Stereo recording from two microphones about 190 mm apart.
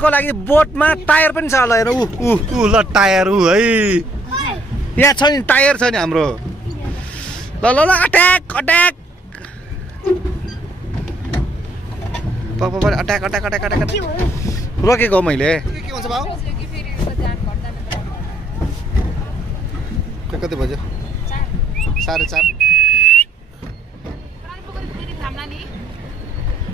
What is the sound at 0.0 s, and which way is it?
Speech, 10° left (ahead or behind).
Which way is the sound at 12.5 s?
Centre (ahead or behind).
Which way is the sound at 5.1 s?
20° left (ahead or behind).